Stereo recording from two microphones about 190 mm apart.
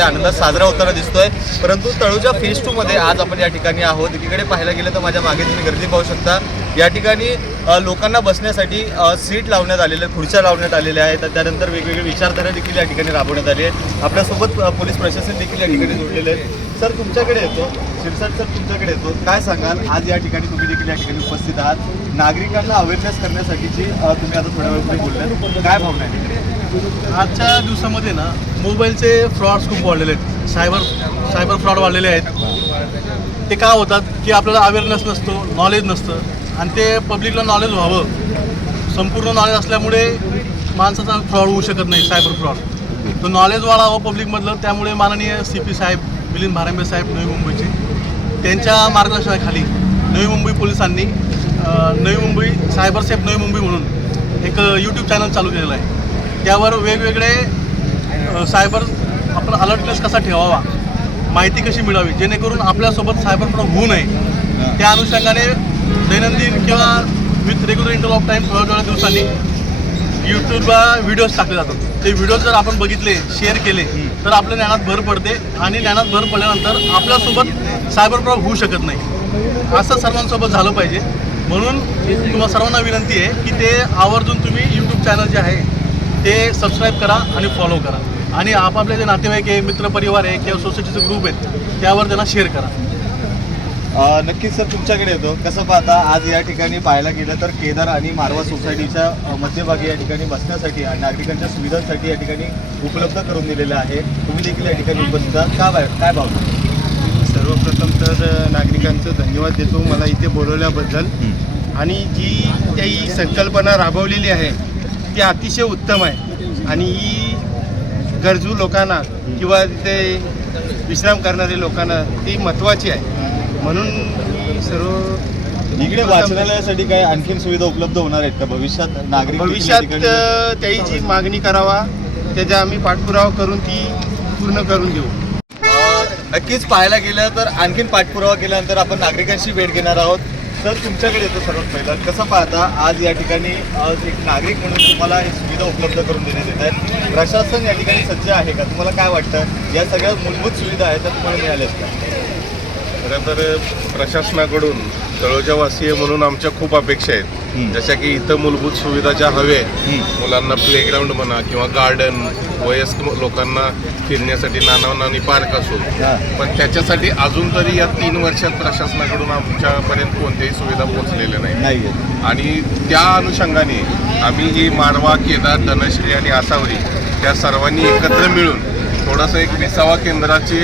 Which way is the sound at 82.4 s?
Centre (ahead or behind).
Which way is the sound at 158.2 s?
5° right (ahead or behind).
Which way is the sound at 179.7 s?
10° right (ahead or behind).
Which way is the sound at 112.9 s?
Centre (ahead or behind).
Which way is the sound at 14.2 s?
10° right (ahead or behind).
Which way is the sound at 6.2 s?
Centre (ahead or behind).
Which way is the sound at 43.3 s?
Centre (ahead or behind).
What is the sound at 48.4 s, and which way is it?
Speech, centre (ahead or behind).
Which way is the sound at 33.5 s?
Centre (ahead or behind).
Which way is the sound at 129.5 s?
Centre (ahead or behind).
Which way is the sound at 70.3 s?
5° right (ahead or behind).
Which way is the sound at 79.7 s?
Centre (ahead or behind).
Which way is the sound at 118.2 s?
5° right (ahead or behind).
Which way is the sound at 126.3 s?
35° right (ahead or behind).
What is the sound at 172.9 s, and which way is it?
Speech, centre (ahead or behind).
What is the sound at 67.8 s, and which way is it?
Speech, 5° right (ahead or behind).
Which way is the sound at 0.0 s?
Centre (ahead or behind).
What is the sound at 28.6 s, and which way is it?
Speech, 5° right (ahead or behind).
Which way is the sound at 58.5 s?
Centre (ahead or behind).